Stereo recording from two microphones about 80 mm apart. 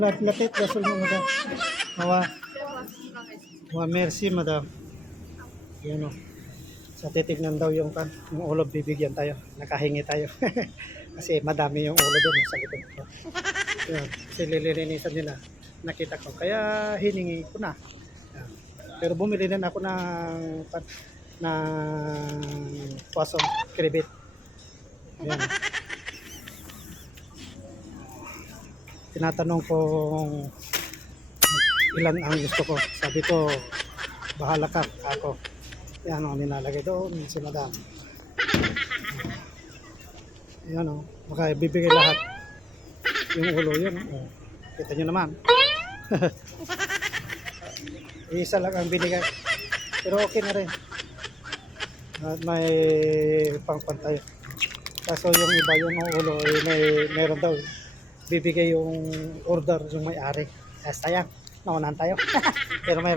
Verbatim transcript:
Latit gasol mo, madam. Hawa. Hawa, merci, madam. Yan o. Sa titignan daw yung kan, yung ulo, bibigyan tayo. Nakahingi tayo. Kasi madami yung ulo doon sa likod ko. Yan. Kasi lilinisan nila. Nakita ko. Kaya hiningi ko na. Yan. Pero bumili na ako ng ng poisson crevette. Yan. Tinatanong ko ilan ang gusto ko. Sabi ko, bahala ka ako. Yan o, ninalagay doon si madam. Yan o, baka bibigay lahat. Yung ulo yun o. Kita nyo naman. Isa lang ang binigay. Pero okay na rin. At may pangpantay. Kaso yung iba yung ulo, eh, may meron daw. Bibigay yung order yung may-ari. Sayang, naunahan tayo. Pero may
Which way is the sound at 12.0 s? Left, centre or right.
Centre.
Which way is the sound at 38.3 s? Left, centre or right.
Centre.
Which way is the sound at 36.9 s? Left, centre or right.
Right.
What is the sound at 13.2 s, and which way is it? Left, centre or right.
Goat, centre.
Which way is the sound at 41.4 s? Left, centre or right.
Right.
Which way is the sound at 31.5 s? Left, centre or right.
Centre.